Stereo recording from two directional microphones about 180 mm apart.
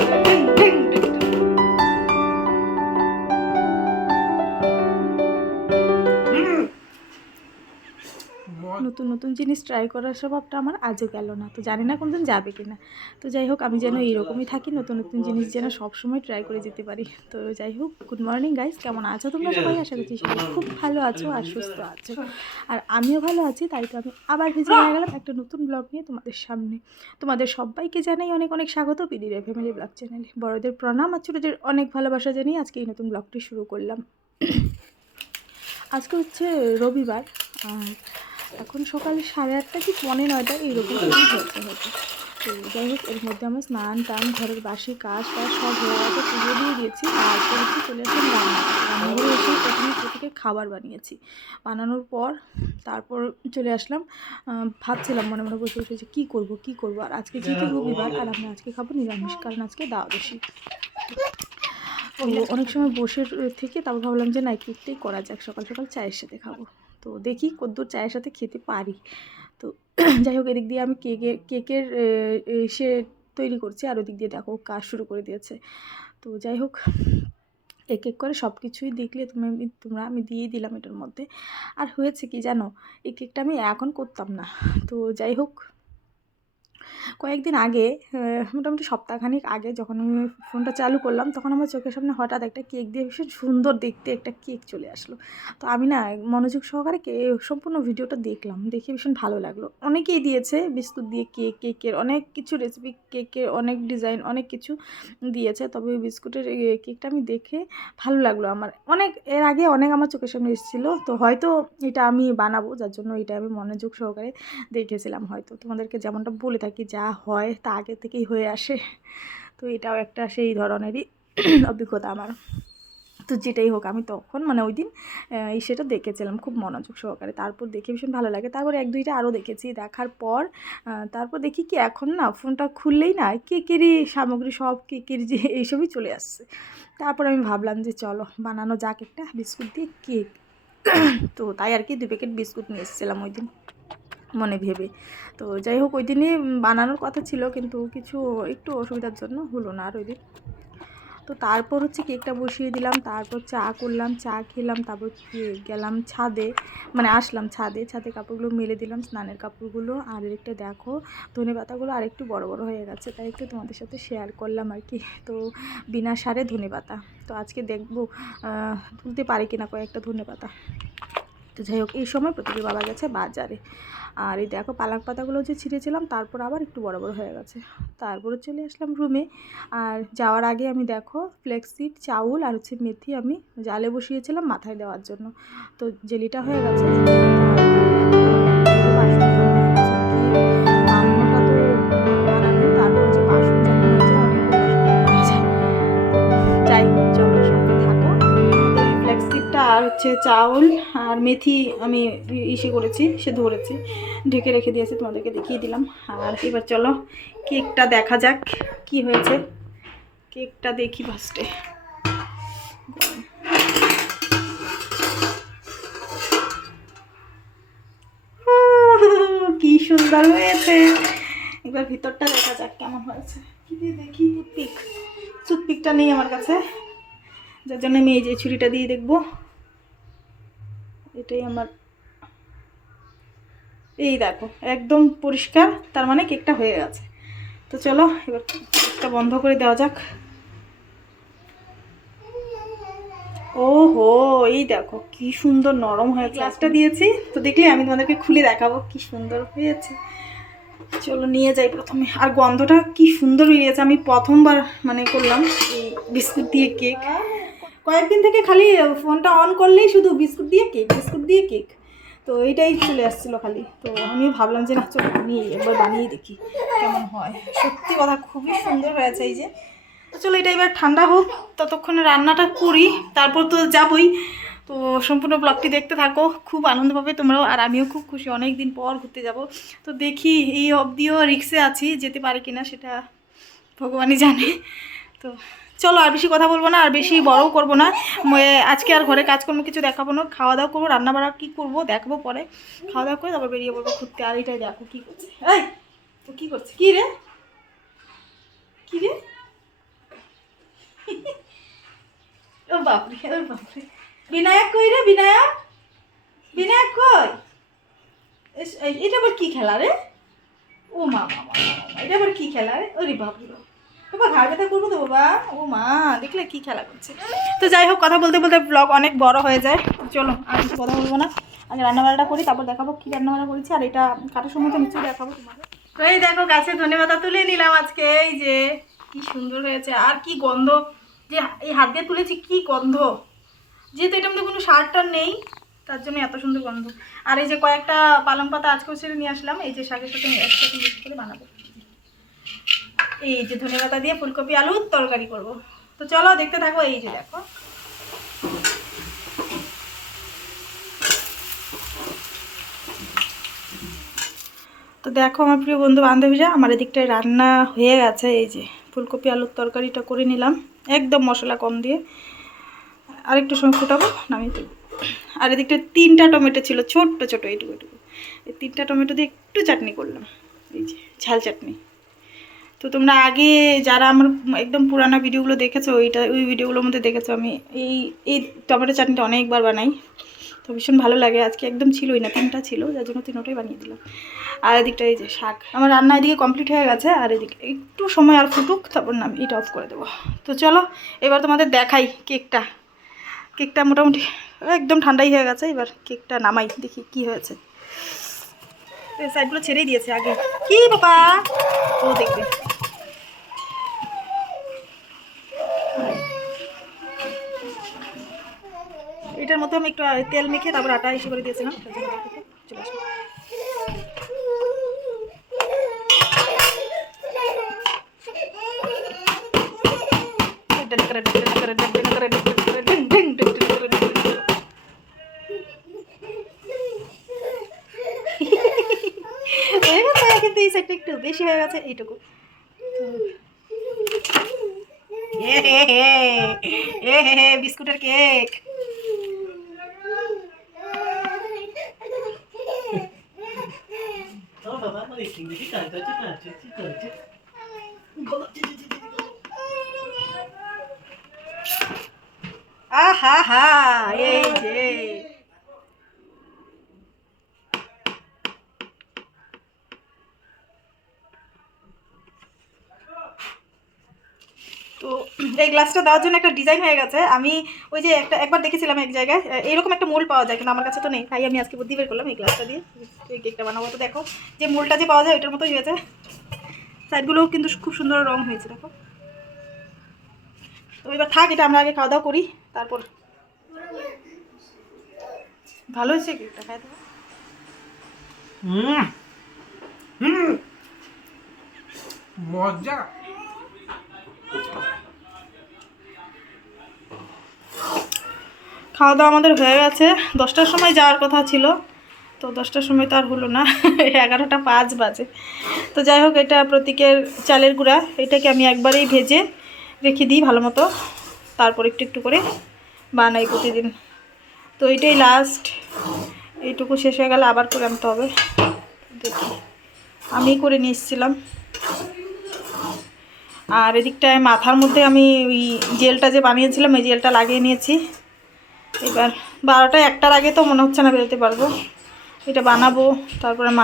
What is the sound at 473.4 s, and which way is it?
Speech, 25° right (ahead or behind).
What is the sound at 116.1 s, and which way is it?
Speech, 20° right (ahead or behind).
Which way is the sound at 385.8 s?
20° left (ahead or behind).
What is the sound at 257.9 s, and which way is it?
A woman's voice, centre (ahead or behind).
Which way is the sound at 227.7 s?
10° right (ahead or behind).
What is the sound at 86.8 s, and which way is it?
Speech, 20° right (ahead or behind).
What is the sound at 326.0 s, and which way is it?
A woman's voice, 20° left (ahead or behind).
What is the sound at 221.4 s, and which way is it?
Cutlery, 25° right (ahead or behind).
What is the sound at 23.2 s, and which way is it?
Speech, 25° right (ahead or behind).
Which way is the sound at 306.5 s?
30° right (ahead or behind).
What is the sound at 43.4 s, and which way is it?
Speech, 25° right (ahead or behind).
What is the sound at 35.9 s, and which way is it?
Speech, 25° right (ahead or behind).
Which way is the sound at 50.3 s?
25° right (ahead or behind).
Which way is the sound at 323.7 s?
5° right (ahead or behind).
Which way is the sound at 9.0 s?
25° right (ahead or behind).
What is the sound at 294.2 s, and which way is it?
A woman's voice, 15° right (ahead or behind).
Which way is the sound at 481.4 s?
15° right (ahead or behind).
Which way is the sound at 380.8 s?
20° left (ahead or behind).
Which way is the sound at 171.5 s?
15° right (ahead or behind).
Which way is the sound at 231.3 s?
10° right (ahead or behind).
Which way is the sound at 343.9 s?
35° left (ahead or behind).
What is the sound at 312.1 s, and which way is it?
A woman's voice, 35° right (ahead or behind).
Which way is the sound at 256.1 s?
10° right (ahead or behind).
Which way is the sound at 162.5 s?
20° right (ahead or behind).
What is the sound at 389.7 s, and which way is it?
Speech, centre (ahead or behind).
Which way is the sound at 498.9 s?
10° right (ahead or behind).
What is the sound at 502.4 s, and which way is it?
A woman's voice, centre (ahead or behind).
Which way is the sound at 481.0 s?
5° left (ahead or behind).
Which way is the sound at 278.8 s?
5° right (ahead or behind).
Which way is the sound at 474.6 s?
10° right (ahead or behind).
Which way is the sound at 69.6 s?
20° right (ahead or behind).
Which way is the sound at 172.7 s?
15° right (ahead or behind).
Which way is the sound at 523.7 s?
5° right (ahead or behind).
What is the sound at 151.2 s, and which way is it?
A woman's voice, 20° right (ahead or behind).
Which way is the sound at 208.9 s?
20° left (ahead or behind).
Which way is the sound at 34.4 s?
15° right (ahead or behind).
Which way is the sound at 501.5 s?
10° left (ahead or behind).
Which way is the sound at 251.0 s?
25° right (ahead or behind).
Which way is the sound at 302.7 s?
35° right (ahead or behind).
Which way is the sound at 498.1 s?
10° right (ahead or behind).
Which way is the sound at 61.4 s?
25° right (ahead or behind).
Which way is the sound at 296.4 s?
30° right (ahead or behind).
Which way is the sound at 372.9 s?
5° left (ahead or behind).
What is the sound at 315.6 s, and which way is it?
Speech, 25° right (ahead or behind).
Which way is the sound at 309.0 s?
35° right (ahead or behind).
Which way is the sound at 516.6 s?
10° right (ahead or behind).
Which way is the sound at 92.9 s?
15° right (ahead or behind).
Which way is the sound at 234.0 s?
10° right (ahead or behind).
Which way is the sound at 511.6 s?
5° right (ahead or behind).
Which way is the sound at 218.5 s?
10° right (ahead or behind).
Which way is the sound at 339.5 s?
Centre (ahead or behind).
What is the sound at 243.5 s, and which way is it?
Speech, 10° right (ahead or behind).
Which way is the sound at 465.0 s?
Centre (ahead or behind).